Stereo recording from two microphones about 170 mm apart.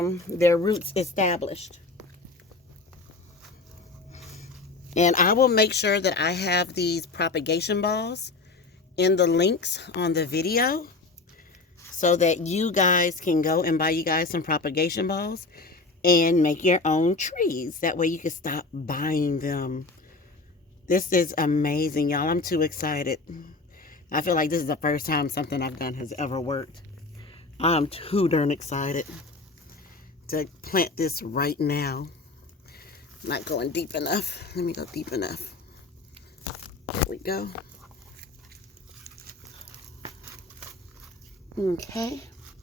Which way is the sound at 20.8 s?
55° left (ahead or behind).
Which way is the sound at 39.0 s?
65° right (ahead or behind).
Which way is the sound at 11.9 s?
45° left (ahead or behind).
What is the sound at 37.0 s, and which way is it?
Speech, 65° left (ahead or behind).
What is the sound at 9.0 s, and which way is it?
Speech, 90° left.